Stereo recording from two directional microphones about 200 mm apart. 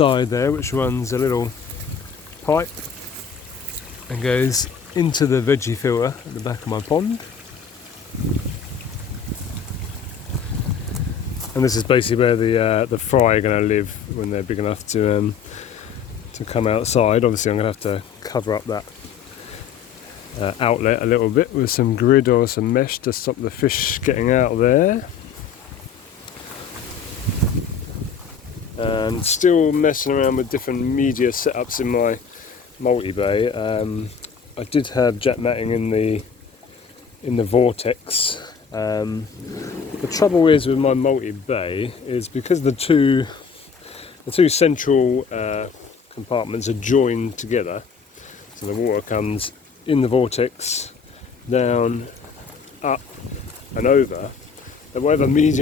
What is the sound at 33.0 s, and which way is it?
Speech, 25° left (ahead or behind).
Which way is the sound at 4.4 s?
20° left (ahead or behind).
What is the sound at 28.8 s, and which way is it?
Speech, 25° left (ahead or behind).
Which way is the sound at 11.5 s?
20° left (ahead or behind).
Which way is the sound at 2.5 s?
15° left (ahead or behind).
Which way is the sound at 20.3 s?
25° left (ahead or behind).